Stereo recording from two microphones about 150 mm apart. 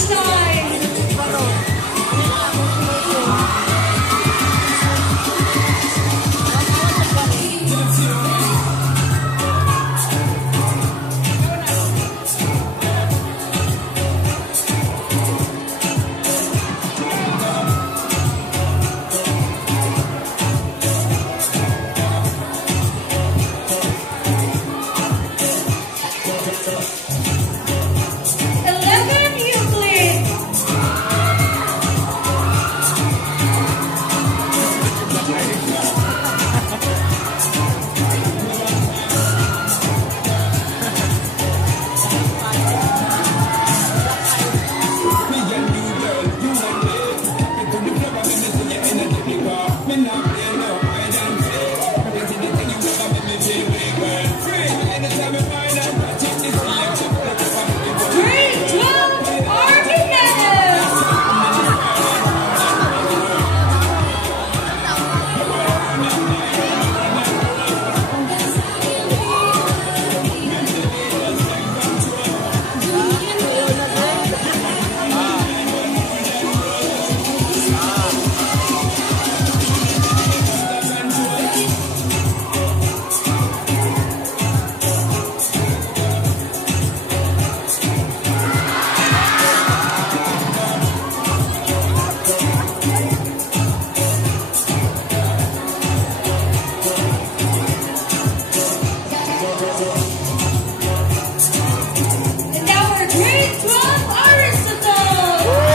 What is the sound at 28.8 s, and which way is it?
Music, 50° left (ahead or behind).